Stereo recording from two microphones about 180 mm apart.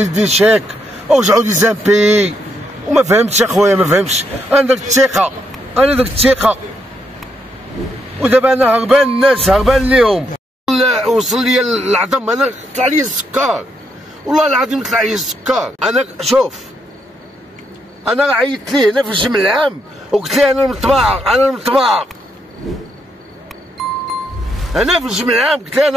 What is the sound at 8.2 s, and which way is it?
A man's voice, 10° right (ahead or behind).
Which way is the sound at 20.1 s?
Centre (ahead or behind).